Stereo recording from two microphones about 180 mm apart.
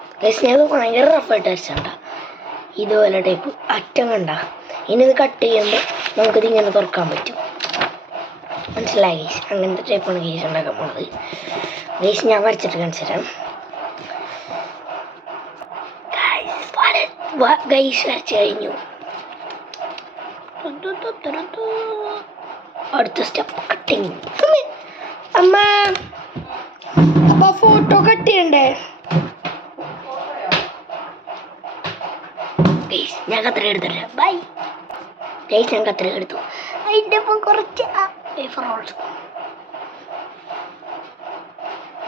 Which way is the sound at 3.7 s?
Centre (ahead or behind).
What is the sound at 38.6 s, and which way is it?
A woman's voice, 25° right (ahead or behind).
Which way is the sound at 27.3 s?
45° left (ahead or behind).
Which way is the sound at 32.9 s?
Centre (ahead or behind).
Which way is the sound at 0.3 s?
5° left (ahead or behind).